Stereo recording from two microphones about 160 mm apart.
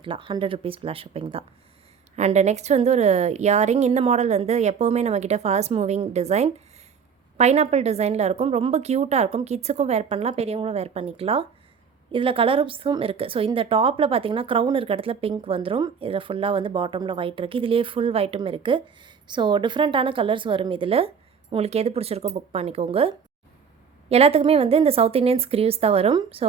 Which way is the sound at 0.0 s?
30° right (ahead or behind).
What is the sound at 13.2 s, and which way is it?
Speech, 35° right (ahead or behind).